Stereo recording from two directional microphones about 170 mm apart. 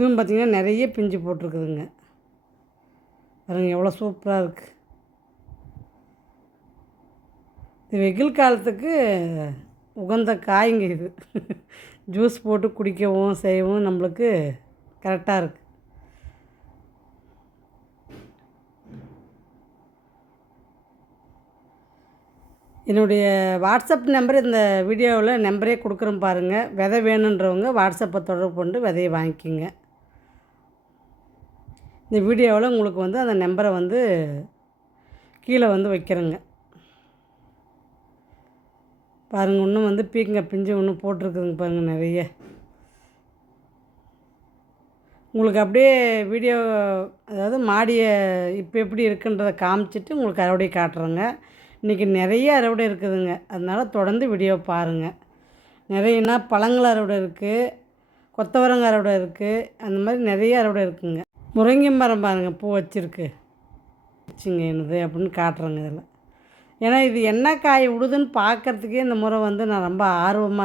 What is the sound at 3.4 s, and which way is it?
A woman's voice, 15° right (ahead or behind).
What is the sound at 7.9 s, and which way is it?
A woman's voice, 15° right (ahead or behind).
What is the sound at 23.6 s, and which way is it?
A woman's voice, 15° right (ahead or behind).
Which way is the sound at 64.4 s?
5° right (ahead or behind).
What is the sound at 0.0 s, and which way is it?
A woman's voice, 15° right (ahead or behind).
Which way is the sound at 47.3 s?
15° right (ahead or behind).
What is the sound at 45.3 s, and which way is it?
A woman's voice, 10° right (ahead or behind).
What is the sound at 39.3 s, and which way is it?
A woman's voice, 15° right (ahead or behind).